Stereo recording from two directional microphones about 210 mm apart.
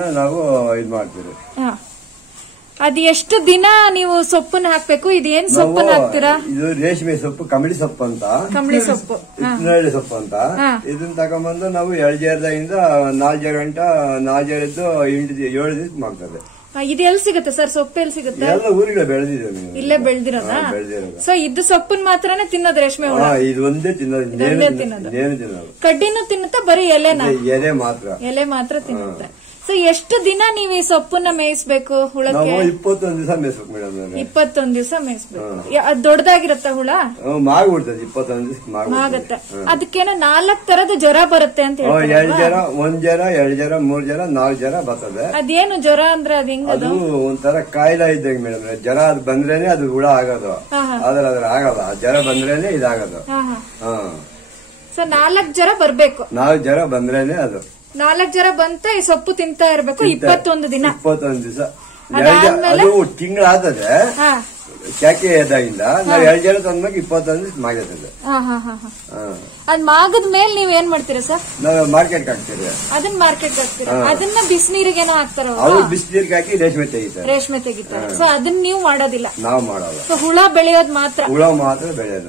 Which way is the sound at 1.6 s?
30° right (ahead or behind).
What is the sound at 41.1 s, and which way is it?
A woman's voice, 30° right (ahead or behind).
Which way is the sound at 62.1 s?
35° right (ahead or behind).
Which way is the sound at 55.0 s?
30° right (ahead or behind).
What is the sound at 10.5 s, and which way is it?
Speech, 45° right (ahead or behind).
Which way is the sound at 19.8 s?
35° right (ahead or behind).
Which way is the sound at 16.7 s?
35° right (ahead or behind).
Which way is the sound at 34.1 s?
35° right (ahead or behind).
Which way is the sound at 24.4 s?
30° right (ahead or behind).